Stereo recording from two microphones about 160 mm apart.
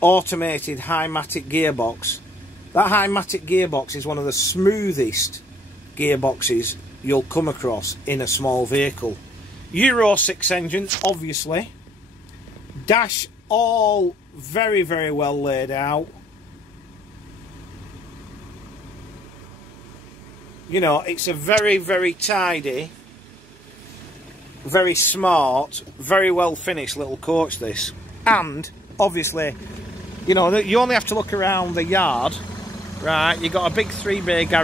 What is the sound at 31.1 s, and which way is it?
Speech, 20° left (ahead or behind).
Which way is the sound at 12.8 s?
20° left (ahead or behind).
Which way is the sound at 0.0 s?
15° left (ahead or behind).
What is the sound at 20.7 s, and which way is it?
Speech, 20° left (ahead or behind).